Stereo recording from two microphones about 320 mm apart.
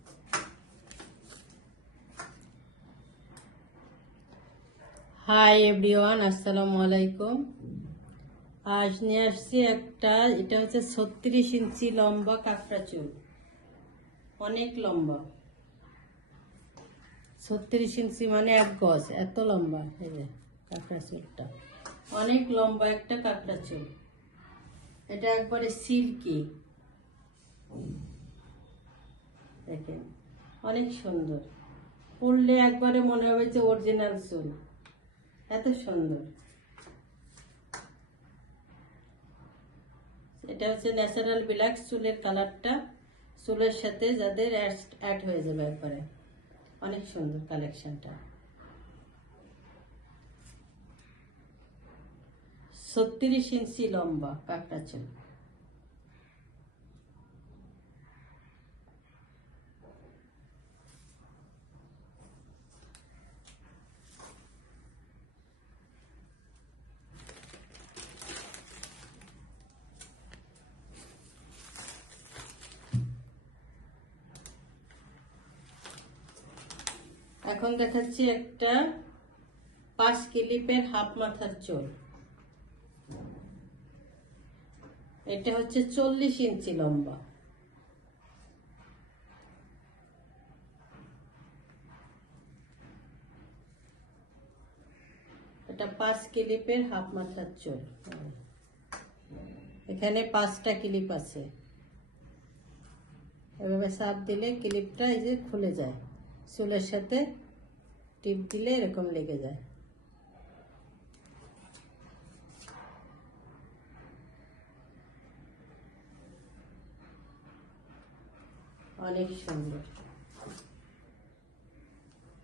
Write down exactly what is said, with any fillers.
Hi everyone, আসসালামু আলাইকুম। আজ নিয়ে আসছি একটা, এটা হচ্ছে ছত্রিশ ইঞ্চি লম্বা কাঁকড়া চুল, অনেক লম্বা। ছত্রিশ ইঞ্চি মানে এক গজ, এত লম্বা। এই যে কাঁকড়া চুলটা অনেক লম্বা একটা কাঁকড়া চুল। এটা একবারে সিল্কি, দেখেন অনেক সুন্দর। পরলে একবারে মনে হবে যে অরিজিনাল চুল, এত সুন্দর। এটা হচ্ছে ন্যাচারাল ব্ল্যাক চুলের কালারটা, চুলের সাথে যাদের অ্যাড হয়ে যাবে একবারে। অনেক সুন্দর কালেকশনটা। ছত্রিশ ইঞ্চি লম্বা কাঁকড়া চুল। এখন দেখাচ্ছি একটা পাঁচ ক্লিপের হাফ মাথার চুল। এটা হচ্ছে চল্লিশ ইঞ্চি লম্বা। এটা পাঁচ ক্লিপের হাফ মাথার চুল। এখানে পাঁচটা ক্লিপ আছে, এভাবে চাপ দিলে ক্লিপটা এই যে খুলে যায়, চুলের সাথে টিপ দিলে এরকম লেগে যায়। অনেক সুন্দর।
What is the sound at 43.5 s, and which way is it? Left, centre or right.
Speech, centre.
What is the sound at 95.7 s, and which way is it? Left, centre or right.
A woman's voice, centre.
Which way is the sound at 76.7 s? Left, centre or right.
Centre.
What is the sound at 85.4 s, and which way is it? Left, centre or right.
A woman's voice, centre.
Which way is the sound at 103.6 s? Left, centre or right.
Centre.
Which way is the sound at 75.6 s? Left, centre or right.
Centre.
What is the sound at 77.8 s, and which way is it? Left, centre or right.
A woman's voice, centre.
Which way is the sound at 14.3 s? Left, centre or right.
Right.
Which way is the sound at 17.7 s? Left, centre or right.
Centre.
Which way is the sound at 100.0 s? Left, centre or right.
Centre.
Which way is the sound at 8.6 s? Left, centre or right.
Centre.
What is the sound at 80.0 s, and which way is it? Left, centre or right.
A woman's voice, centre.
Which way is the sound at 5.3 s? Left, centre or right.
Centre.